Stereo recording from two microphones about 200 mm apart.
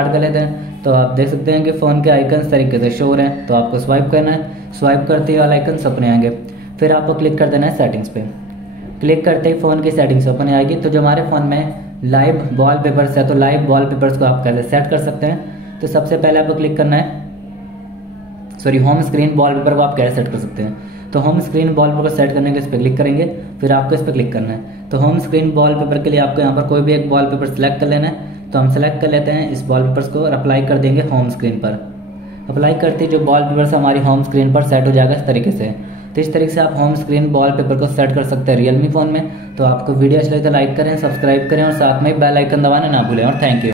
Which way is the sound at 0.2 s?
50° right (ahead or behind).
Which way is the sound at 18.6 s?
45° right (ahead or behind).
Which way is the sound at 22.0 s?
45° right (ahead or behind).